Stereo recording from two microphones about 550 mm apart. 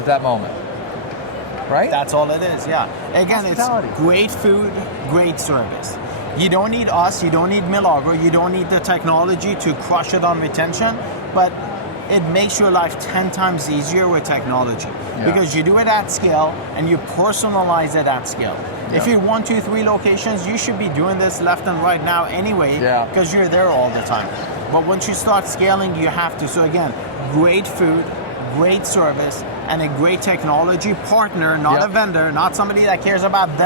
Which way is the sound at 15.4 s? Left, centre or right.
Right.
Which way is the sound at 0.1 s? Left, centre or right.
Left.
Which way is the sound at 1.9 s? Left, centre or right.
Right.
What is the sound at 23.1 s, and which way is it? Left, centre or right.
Speech, right.